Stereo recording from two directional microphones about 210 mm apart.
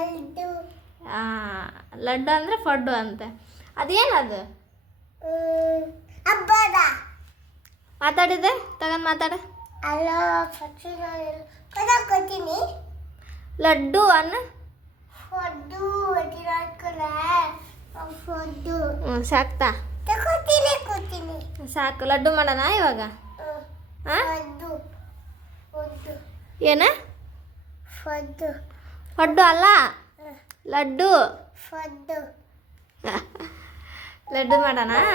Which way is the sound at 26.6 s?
30° right (ahead or behind).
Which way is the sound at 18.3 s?
15° right (ahead or behind).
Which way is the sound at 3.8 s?
15° right (ahead or behind).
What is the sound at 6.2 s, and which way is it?
Babbling, 10° left (ahead or behind).